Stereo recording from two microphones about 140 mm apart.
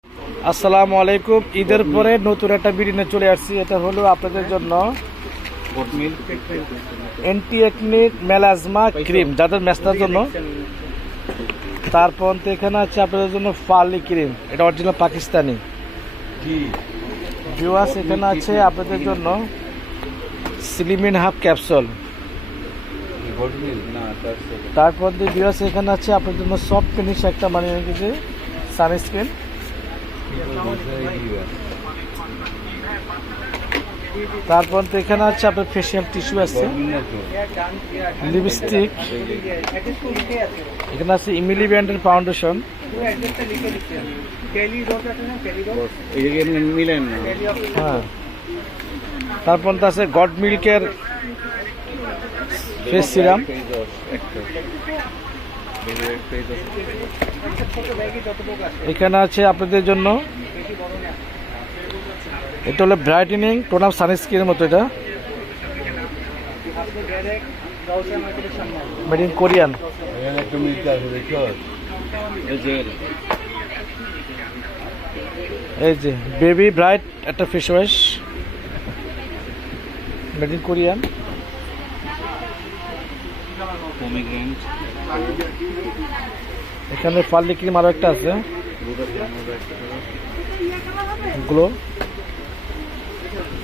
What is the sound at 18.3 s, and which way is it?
Speech, 20° left (ahead or behind).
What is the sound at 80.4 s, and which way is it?
Speech, 20° left (ahead or behind).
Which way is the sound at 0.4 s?
Centre (ahead or behind).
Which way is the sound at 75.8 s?
10° left (ahead or behind).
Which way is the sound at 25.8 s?
25° left (ahead or behind).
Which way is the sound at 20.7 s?
Centre (ahead or behind).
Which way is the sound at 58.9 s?
10° left (ahead or behind).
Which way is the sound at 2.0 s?
15° left (ahead or behind).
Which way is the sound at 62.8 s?
5° left (ahead or behind).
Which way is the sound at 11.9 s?
10° left (ahead or behind).